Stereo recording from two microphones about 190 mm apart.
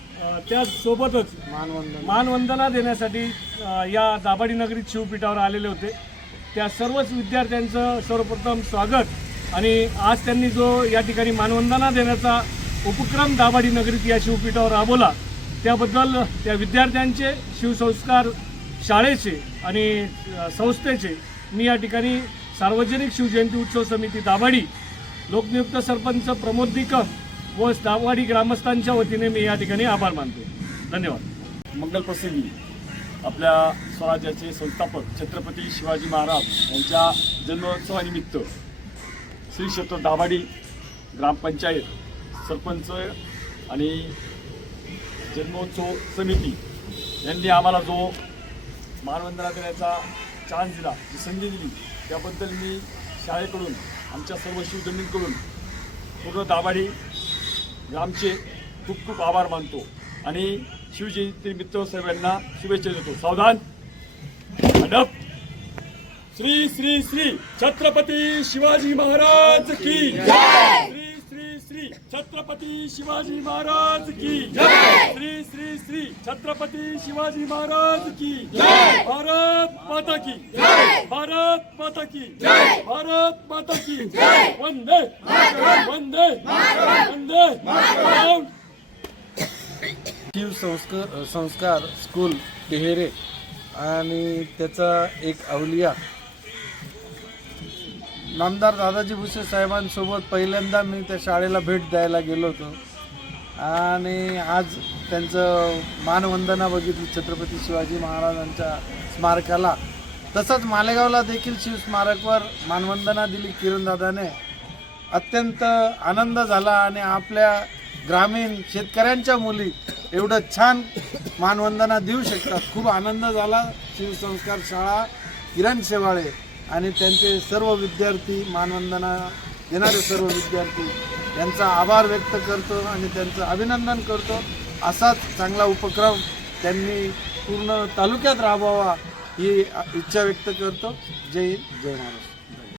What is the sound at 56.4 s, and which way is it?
A man's voice, 5° right (ahead or behind).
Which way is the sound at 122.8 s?
30° left (ahead or behind).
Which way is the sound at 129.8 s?
65° right (ahead or behind).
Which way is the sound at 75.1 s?
Centre (ahead or behind).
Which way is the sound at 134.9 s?
5° right (ahead or behind).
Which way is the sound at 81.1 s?
10° right (ahead or behind).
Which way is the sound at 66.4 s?
40° right (ahead or behind).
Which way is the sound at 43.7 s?
Centre (ahead or behind).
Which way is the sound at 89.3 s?
65° right (ahead or behind).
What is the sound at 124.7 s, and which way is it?
A man's voice, 25° left (ahead or behind).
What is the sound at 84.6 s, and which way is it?
Speech, 25° right (ahead or behind).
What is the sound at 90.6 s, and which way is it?
A man's voice, 10° right (ahead or behind).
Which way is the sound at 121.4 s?
10° left (ahead or behind).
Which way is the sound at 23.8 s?
5° right (ahead or behind).